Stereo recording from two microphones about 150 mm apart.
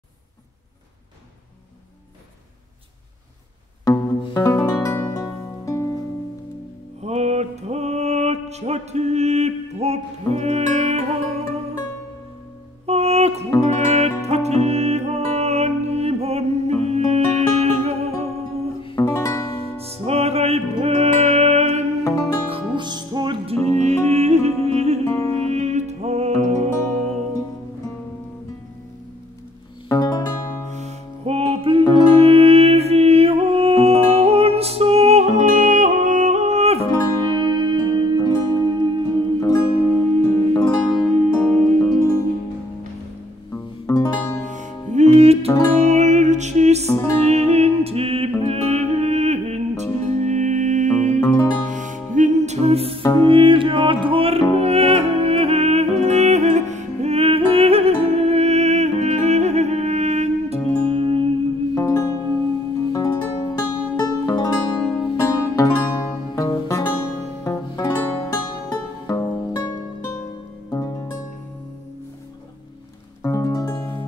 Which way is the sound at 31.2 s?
40° right (ahead or behind).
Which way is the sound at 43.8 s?
20° left (ahead or behind).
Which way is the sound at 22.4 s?
35° right (ahead or behind).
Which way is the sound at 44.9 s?
45° right (ahead or behind).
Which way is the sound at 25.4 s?
50° right (ahead or behind).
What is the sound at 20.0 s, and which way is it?
Music, 45° right (ahead or behind).